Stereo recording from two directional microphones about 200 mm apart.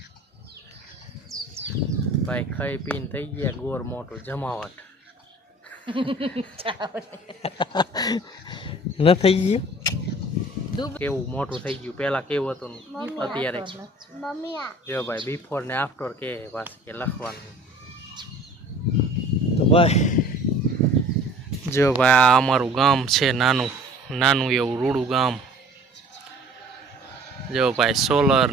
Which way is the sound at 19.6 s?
30° left (ahead or behind).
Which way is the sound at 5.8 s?
25° right (ahead or behind).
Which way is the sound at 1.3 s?
15° right (ahead or behind).